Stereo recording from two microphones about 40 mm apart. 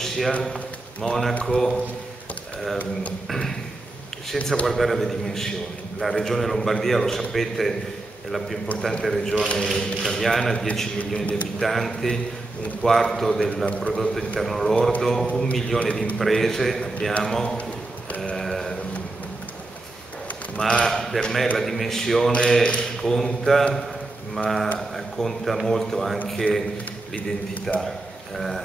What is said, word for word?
Monaco, ehm, senza guardare alle dimensioni. La regione Lombardia, lo sapete, è la più importante regione italiana, dieci milioni di abitanti, un quarto del prodotto interno lordo, un milione di imprese abbiamo, ehm, ma per me la dimensione conta, ma conta molto anche l'identità. Eh,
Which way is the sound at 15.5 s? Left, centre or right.
Centre.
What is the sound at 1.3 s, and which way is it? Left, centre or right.
Speech, left.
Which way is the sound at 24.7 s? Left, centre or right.
Centre.